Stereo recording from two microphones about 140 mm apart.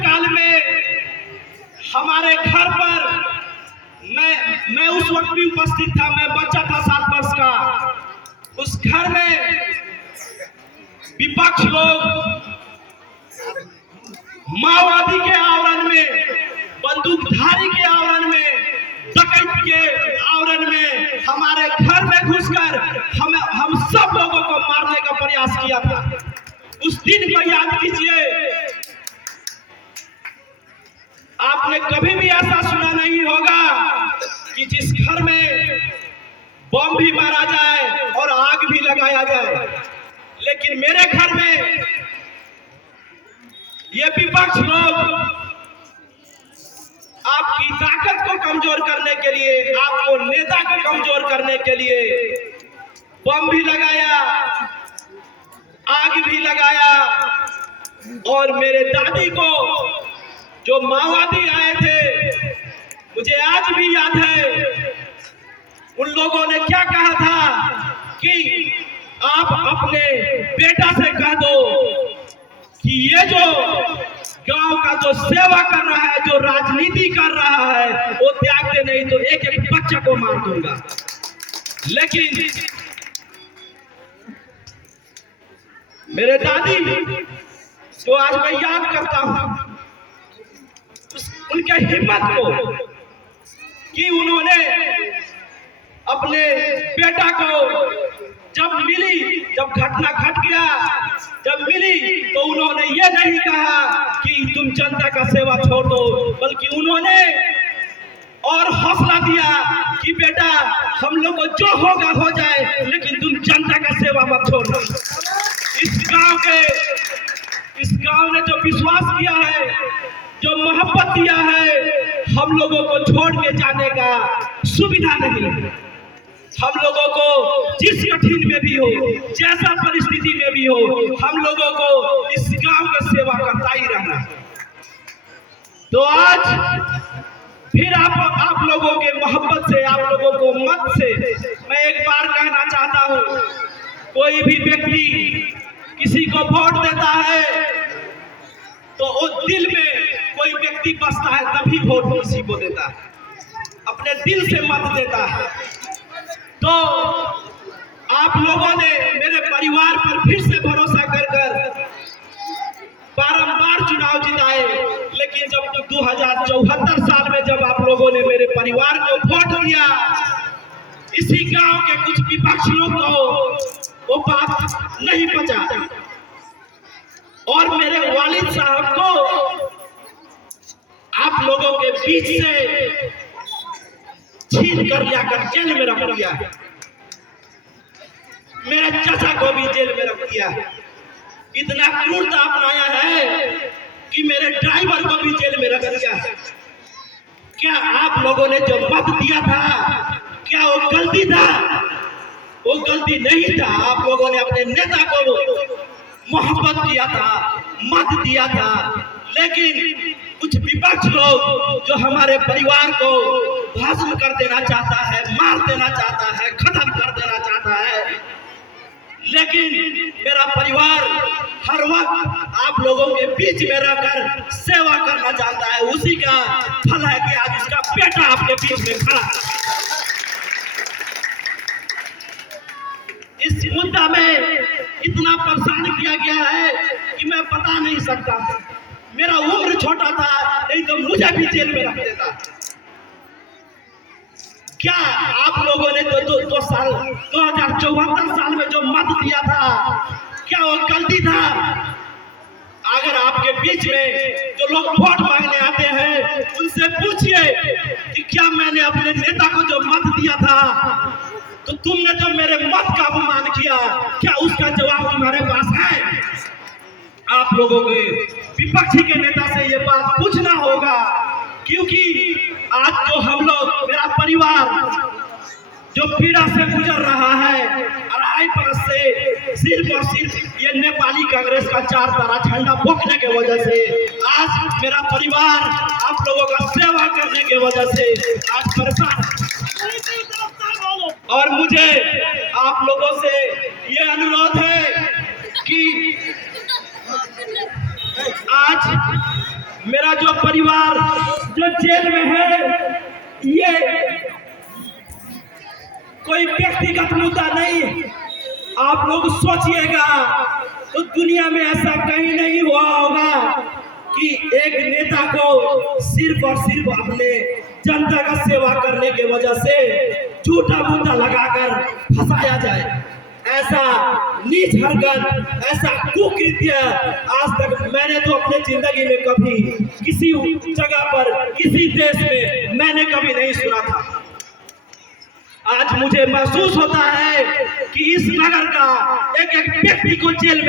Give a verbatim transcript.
काल में हमारे घर पर मैं मैं उस वक्त भी उपस्थित था, मैं बच्चा था सात वर्ष का। उस घर में विपक्ष लोग माओवादी के आवरण में, बंदूकधारी के आवरण में, डकैत के आवरण में हमारे घर में घुसकर हम हम सब लोगों को मारने का प्रयास किया था। उस दिन को याद कीजिए। आपने कभी भी ऐसा सुना नहीं होगा कि जिस घर में बम भी मारा जाए और आग भी लगाया जाए, लेकिन मेरे घर में ये विपक्ष लोग आपकी ताकत को कमजोर करने के लिए, आपको नेता को कमजोर करने के लिए बम भी लगाया, आग भी लगाया। और मेरे दादी को जो माओवादी आए थे, मुझे आज भी याद है उन लोगों ने क्या कहा था कि आप अपने बेटा से कह दो कि ये जो गांव का जो सेवा कर रहा है, जो राजनीति कर रहा है, वो त्याग दे, नहीं तो एक एक बच्चा को मार दूंगा। लेकिन मेरे दादी जो आज मैं याद करता हूं, उनके हिम्मत को कि उन्होंने अपने बेटा को जब मिली, जब घटना घट गया, जब मिली तो उन्होंने ये नहीं कहा कि तुम जनता का सेवा छोड़ दो, बल्कि उन्होंने और हौसला दिया कि बेटा हम लोग को जो होगा हो जाए, लेकिन तुम जनता का सेवा मत छोड़ना। इस गांव के इस गांव ने जो विश्वास किया है, जो मोहब्बत दिया है, हम लोगों को छोड़ के जाने का सुविधा नहीं है। हम लोगों को जिस कठिन में भी हो, जैसा परिस्थिति में भी हो, हम लोगों को इस गांव का सेवा करता ही रहना। तो आज फिर आप आप लोगों के मोहब्बत से, आप लोगों को मत से मैं एक बार कहना चाहता हूं, कोई भी व्यक्ति किसी को वोट देता है तो वो दिल में कोई व्यक्ति बसता है, तभी वोट किसी को देता है, अपने दिल से मत देता है। तो आप लोगों ने मेरे परिवार पर फिर से भरोसा कर कर बारंबार चुनाव जिताए, लेकिन जब दो हजार चौहत्तर साल में जब आप लोगों ने मेरे परिवार को वोट दिया, इसी गांव के कुछ विपक्ष लोग को वो बात नहीं पचा और मेरे वालिद साहब को आप लोगों के बीच से छीन कर लाकर जेल में रख दिया। मेरे चाचा को भी जेल में रख दिया। इतना क्रूरता अपनाया है कि मेरे ड्राइवर को भी जेल में रख दिया। क्या आप लोगों ने जो मत दिया था, क्या वो गलती था? वो गलती नहीं था। आप लोगों ने अपने नेता को मोहब्बत किया था, मत दिया था, लेकिन कुछ विपक्ष लोग जो हमारे परिवार को भस्म कर देना चाहता है, मार देना चाहता है, खत्म कर देना चाहता है, लेकिन मेरा परिवार हर वक्त आप लोगों के बीच में रहकर सेवा करना चाहता है। उसी का फल है कि आज उसका बेटा आपके बीच में खड़ा। इस मुद्दा में इतना परेशान किया गया है कि मैं बता नहीं सकता। मेरा उम्र छोटा था, नहीं तो मुझे भी जेल में रख देता। क्या आप लोगों ने दो दो, दो साल दो हजार चौहत्तर साल में जो मत दिया था, क्या वो गलती था? अगर आपके बीच में जो लोग वोट मांगने आते हैं उनसे पूछिए कि क्या मैंने अपने नेता को जो मत दिया था, तो तुमने जो मेरे मत का अपमान किया, क्या उसका जवाब तुम्हारे पास है? आप लोगों के विपक्षी के नेता से ये बात पूछना होगा, क्योंकि आज जो हम लोग, मेरा परिवार जो पीड़ा से गुजर रहा है, अढ़ाई बरस से सिर्फ और सिर्फ ये नेपाली कांग्रेस का चार तारा झंडा फूंकने के वजह से, आज मेरा परिवार आप लोगों का सेवा करने के वजह से आज परेशान। और मुझे आप लोगों से ये अनुरोध है कि आज मेरा जो परिवार जो जेल में है, ये कोई व्यक्तिगत मुद्दा नहीं। आप लोग सोचिएगा तो दुनिया में ऐसा कहीं नहीं हुआ होगा कि एक नेता को सिर्फ और सिर्फ अपने जनता का सेवा करने के वजह से झूठा मुद्दा लगाकर फंसाया जाए। ऐसा नीच हरकत, ऐसा कुकृत्य आज तक मैंने तो अपने जिंदगी में कभी किसी जगह पर, किसी देश में मैंने कभी नहीं सुना था। आज मुझे महसूस होता है कि इस नगर का एक एक व्यक्ति को जेल में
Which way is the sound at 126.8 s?
50° right (ahead or behind).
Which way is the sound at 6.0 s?
45° right (ahead or behind).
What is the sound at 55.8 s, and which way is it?
A man's voice, 50° right (ahead or behind).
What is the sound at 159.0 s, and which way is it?
Music, 60° right (ahead or behind).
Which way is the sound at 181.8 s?
55° right (ahead or behind).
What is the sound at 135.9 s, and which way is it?
A man's voice, 45° right (ahead or behind).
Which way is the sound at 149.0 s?
55° right (ahead or behind).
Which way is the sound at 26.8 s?
50° right (ahead or behind).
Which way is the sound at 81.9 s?
45° right (ahead or behind).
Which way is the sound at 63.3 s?
55° right (ahead or behind).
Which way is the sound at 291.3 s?
50° right (ahead or behind).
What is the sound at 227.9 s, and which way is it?
Speech, 55° right (ahead or behind).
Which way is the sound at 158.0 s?
60° right (ahead or behind).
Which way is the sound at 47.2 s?
50° right (ahead or behind).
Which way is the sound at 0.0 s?
55° right (ahead or behind).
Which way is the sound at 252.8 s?
55° right (ahead or behind).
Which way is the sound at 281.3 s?
40° right (ahead or behind).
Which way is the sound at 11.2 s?
55° right (ahead or behind).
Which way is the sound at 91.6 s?
40° right (ahead or behind).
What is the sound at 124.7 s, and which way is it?
A woman's voice, 50° right (ahead or behind).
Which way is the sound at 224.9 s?
45° right (ahead or behind).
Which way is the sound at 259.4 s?
55° right (ahead or behind).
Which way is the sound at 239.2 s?
55° right (ahead or behind).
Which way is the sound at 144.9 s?
50° right (ahead or behind).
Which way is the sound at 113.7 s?
60° right (ahead or behind).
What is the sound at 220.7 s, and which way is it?
A man's voice, 60° right (ahead or behind).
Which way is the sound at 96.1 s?
50° right (ahead or behind).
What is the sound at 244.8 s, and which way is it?
A man's voice, 55° right (ahead or behind).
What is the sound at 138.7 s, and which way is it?
A man's voice, 50° right (ahead or behind).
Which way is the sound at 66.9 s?
45° right (ahead or behind).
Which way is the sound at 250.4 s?
55° right (ahead or behind).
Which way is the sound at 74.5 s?
55° right (ahead or behind).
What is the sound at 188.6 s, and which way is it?
A man's voice, 55° right (ahead or behind).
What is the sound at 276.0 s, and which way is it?
A man's voice, 35° right (ahead or behind).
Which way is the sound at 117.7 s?
45° right (ahead or behind).